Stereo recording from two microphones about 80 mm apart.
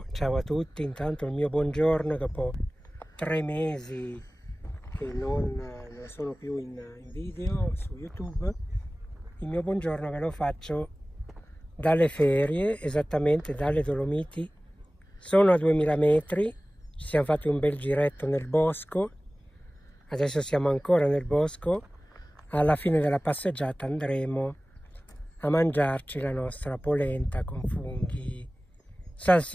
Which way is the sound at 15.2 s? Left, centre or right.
Centre.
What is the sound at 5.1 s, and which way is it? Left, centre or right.
Speech, left.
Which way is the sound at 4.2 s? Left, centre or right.
Left.